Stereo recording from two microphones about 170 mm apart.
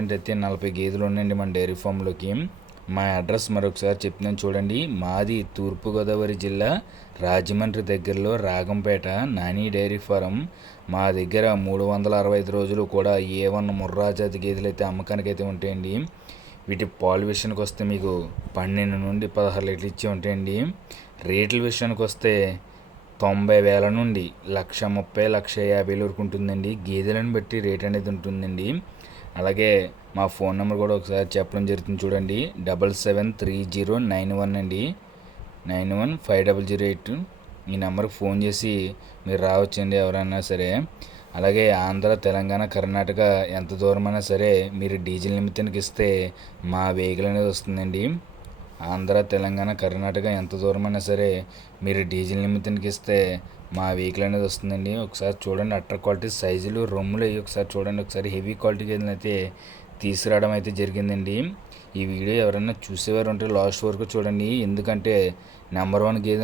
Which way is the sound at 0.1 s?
20° right (ahead or behind).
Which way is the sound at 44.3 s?
25° right (ahead or behind).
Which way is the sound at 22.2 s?
20° right (ahead or behind).